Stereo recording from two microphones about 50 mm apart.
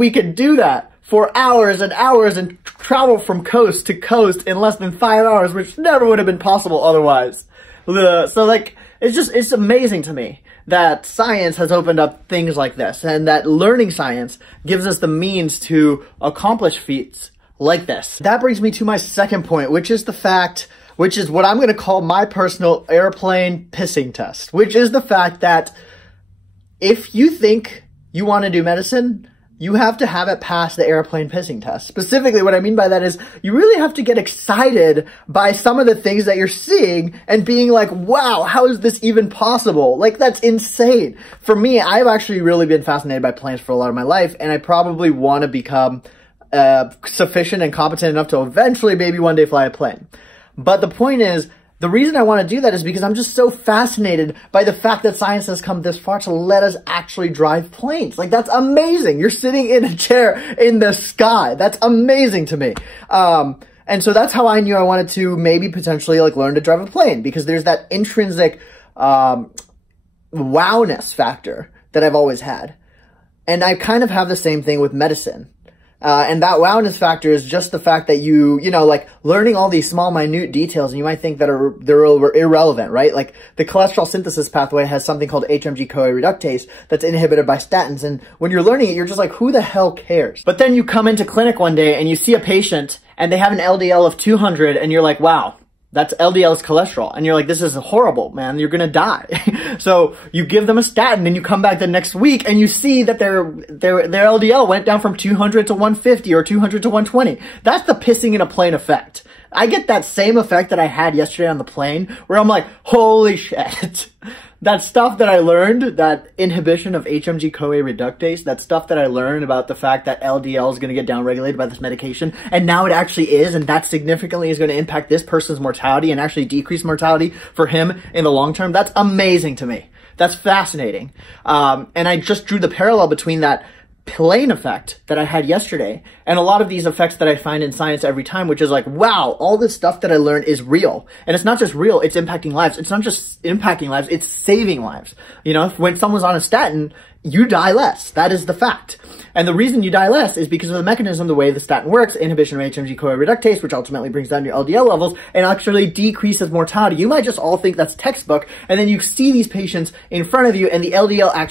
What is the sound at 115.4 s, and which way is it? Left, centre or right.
Speech, right.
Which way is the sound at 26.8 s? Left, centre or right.
Left.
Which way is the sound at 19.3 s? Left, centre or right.
Centre.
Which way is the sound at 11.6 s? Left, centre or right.
Right.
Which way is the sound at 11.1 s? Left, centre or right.
Centre.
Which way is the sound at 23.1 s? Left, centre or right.
Centre.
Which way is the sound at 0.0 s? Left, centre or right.
Right.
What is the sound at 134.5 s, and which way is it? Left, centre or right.
Speech, right.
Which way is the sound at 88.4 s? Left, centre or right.
Left.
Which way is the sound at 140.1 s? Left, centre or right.
Right.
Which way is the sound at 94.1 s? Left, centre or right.
Right.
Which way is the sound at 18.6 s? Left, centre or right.
Left.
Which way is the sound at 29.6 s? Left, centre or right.
Centre.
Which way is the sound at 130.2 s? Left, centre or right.
Right.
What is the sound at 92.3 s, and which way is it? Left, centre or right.
Speech, right.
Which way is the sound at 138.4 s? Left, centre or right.
Right.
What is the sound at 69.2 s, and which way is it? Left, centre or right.
Speech, left.